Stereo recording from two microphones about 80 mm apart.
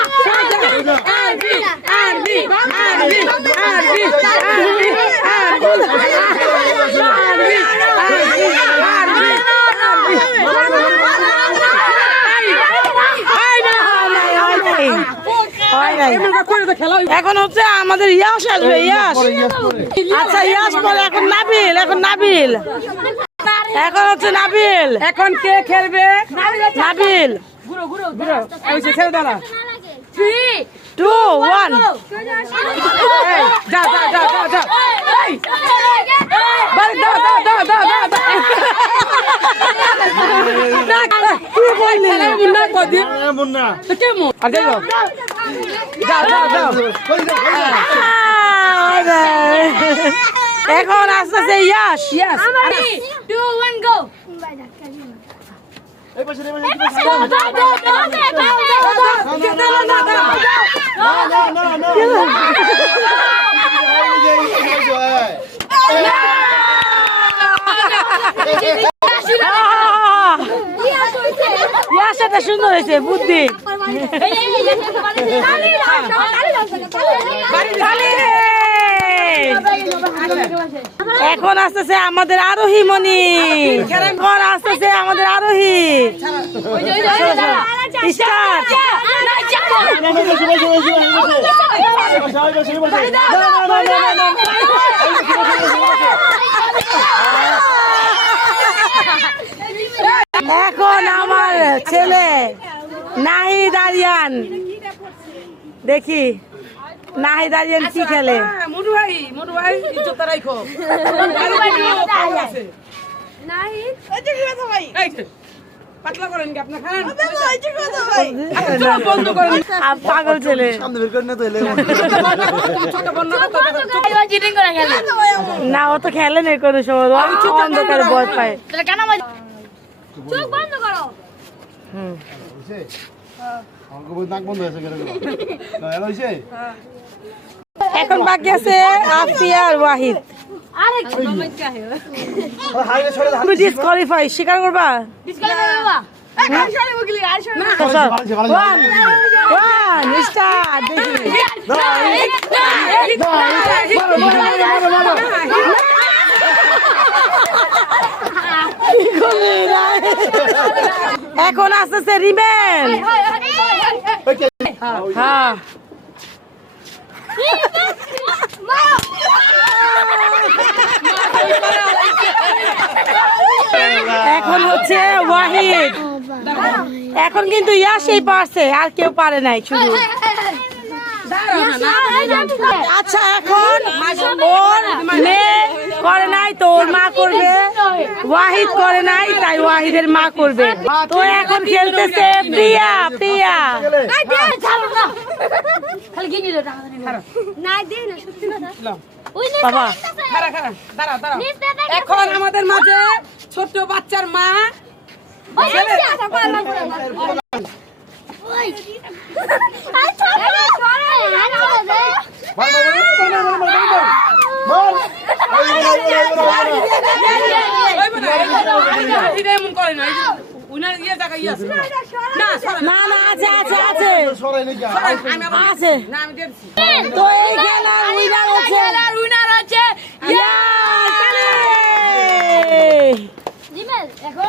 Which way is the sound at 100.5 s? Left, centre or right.
Right.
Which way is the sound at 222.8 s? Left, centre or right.
Right.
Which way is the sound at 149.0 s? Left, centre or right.
Right.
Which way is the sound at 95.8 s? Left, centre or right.
Right.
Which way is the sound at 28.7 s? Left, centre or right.
Left.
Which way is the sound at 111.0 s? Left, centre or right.
Right.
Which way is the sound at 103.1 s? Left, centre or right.
Right.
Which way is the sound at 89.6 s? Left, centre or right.
Right.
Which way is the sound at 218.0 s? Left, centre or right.
Left.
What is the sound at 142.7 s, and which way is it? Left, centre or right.
A man's voice, left.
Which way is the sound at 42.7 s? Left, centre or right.
Left.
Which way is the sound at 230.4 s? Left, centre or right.
Right.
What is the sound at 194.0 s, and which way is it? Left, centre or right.
Speech, left.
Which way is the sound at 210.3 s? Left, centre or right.
Right.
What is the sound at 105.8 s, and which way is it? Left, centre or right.
Speech, right.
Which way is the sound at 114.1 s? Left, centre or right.
Left.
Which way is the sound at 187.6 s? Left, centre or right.
Right.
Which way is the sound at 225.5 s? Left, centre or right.
Right.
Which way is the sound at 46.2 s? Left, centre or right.
Centre.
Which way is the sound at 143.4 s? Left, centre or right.
Right.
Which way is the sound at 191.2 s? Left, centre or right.
Centre.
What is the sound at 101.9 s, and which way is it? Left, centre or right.
Speech, right.